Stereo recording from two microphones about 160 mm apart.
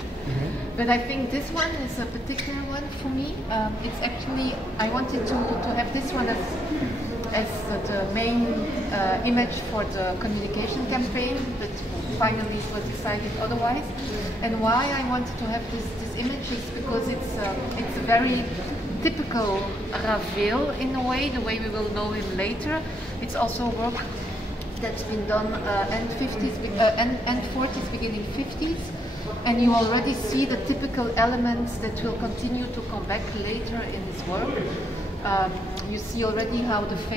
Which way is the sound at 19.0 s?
20° left (ahead or behind).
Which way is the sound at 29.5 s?
25° left (ahead or behind).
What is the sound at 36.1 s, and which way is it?
A woman's voice, 20° left (ahead or behind).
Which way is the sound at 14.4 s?
20° left (ahead or behind).